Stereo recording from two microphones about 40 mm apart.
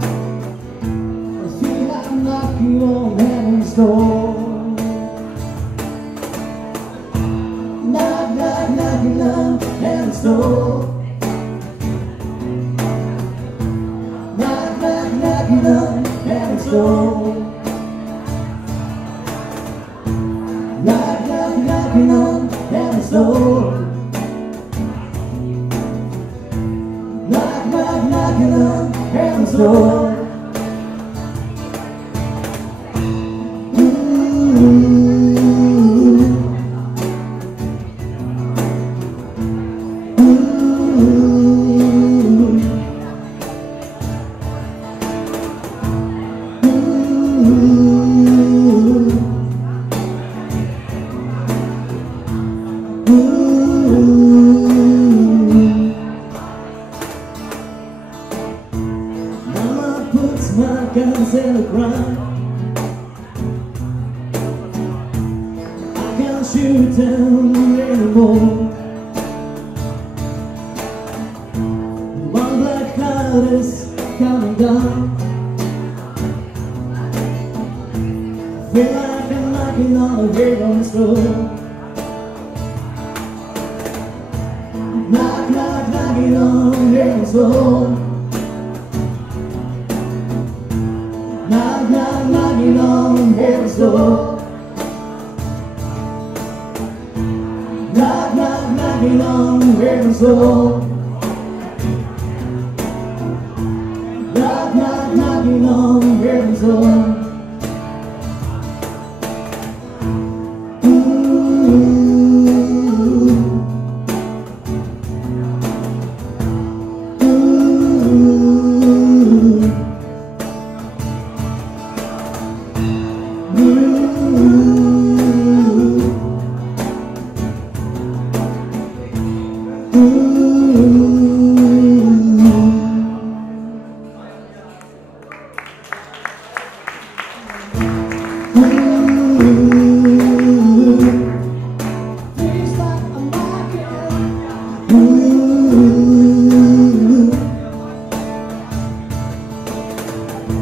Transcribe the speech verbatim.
See, I'm knocking on heaven's door. Knock, knock, knocking on heaven's door. Knock, knock, knocking on heaven's door. Knock, knock, knocking on heaven's door. Knock, knock, knocking on heaven's door. My guns in the ground, I can't shoot them anymore. One black cloud is coming down. Feel like I'm knocking on a heaven's door. Knock, knock, knocking on heaven's door. Knock, knock, knocking on heaven's door. Knock, knock, knocking on heaven's door. Knock, knock, knocking on heaven's door.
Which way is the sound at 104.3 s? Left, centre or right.
Right.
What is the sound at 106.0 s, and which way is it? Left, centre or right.
Music, centre.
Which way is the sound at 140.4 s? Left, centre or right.
Right.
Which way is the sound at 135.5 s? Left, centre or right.
Left.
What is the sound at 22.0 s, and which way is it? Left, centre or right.
Music, right.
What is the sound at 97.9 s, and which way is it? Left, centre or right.
Music, right.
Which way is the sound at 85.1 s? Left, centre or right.
Right.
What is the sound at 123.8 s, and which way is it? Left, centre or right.
Music, right.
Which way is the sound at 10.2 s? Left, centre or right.
Centre.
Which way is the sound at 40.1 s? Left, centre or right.
Right.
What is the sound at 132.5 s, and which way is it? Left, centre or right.
Music, centre.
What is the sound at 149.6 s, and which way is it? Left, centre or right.
Music, centre.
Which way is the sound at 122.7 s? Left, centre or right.
Centre.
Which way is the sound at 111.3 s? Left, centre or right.
Right.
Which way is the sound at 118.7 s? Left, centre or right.
Centre.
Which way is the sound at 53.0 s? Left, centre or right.
Right.